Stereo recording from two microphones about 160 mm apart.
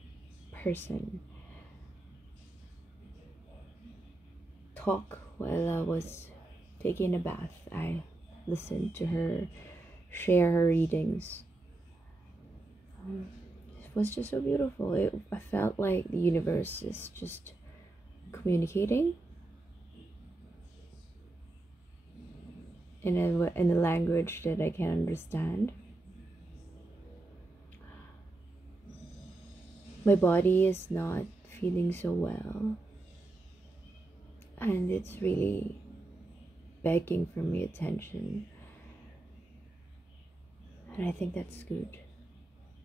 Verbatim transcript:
person talk while I was taking a bath. I listened to her share her readings. Um, it was just so beautiful. It, I felt like the universe is just communicating in a, in a language that I can understand. My body is not feeling so well, and it's really begging for my attention, and I think that's good.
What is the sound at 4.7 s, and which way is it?
Speech, 10° left (ahead or behind).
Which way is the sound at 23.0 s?
15° left (ahead or behind).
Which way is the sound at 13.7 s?
10° left (ahead or behind).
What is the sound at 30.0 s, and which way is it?
Speech, 10° left (ahead or behind).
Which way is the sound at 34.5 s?
15° left (ahead or behind).